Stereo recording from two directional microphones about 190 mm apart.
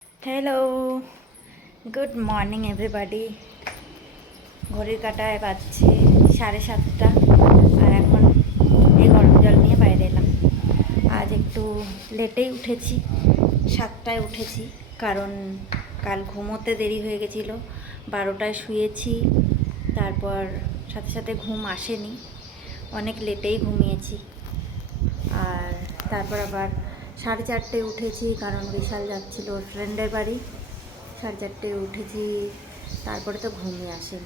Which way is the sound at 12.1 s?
10° right (ahead or behind).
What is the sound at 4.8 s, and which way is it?
A woman's voice, 5° right (ahead or behind).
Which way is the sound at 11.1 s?
15° right (ahead or behind).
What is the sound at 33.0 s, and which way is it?
A woman's voice, 10° right (ahead or behind).